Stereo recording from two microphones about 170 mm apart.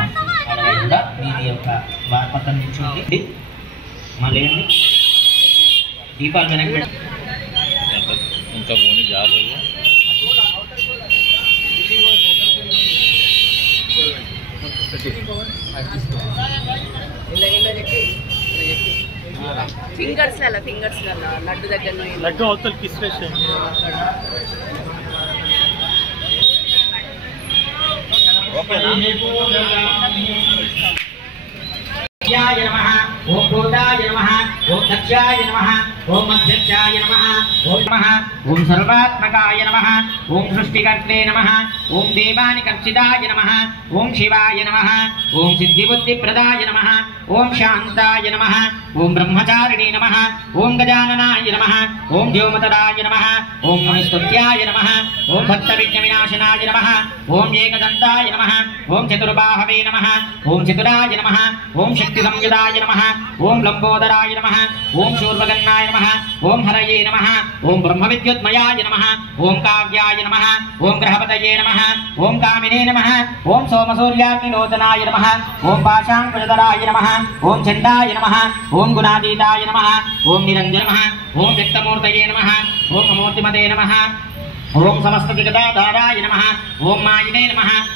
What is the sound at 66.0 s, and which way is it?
A man's voice, 90° left.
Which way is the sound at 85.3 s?
90° left.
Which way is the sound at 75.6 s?
15° left (ahead or behind).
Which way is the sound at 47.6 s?
90° left.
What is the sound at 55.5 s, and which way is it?
A man's voice, 90° left.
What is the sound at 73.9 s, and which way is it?
Speech, 25° left (ahead or behind).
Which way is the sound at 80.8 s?
90° left.